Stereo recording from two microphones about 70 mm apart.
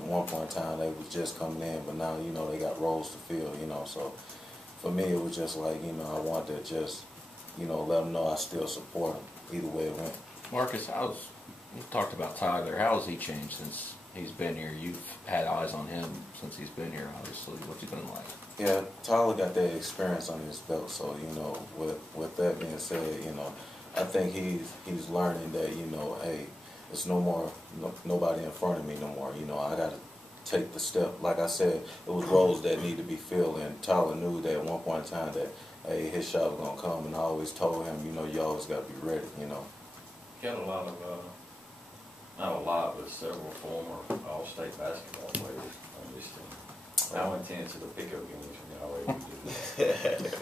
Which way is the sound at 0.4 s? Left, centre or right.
Centre.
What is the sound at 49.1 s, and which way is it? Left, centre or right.
Speech, centre.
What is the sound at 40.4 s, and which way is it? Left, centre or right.
Speech, right.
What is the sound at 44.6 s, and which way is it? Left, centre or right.
Speech, centre.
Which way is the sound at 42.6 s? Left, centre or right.
Right.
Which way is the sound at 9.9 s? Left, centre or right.
Left.